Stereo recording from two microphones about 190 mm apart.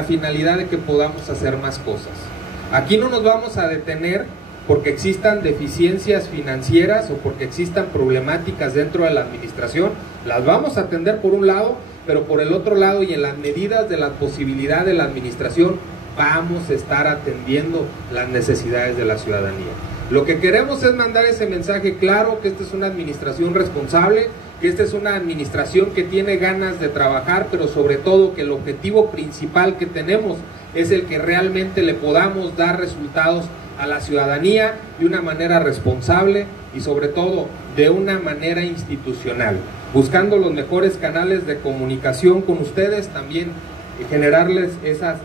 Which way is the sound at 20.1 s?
50° left (ahead or behind).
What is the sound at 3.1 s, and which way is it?
A man's voice, 55° left (ahead or behind).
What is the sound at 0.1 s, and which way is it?
Speech, 55° left (ahead or behind).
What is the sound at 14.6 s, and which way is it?
Speech, 55° left (ahead or behind).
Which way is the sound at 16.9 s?
55° left (ahead or behind).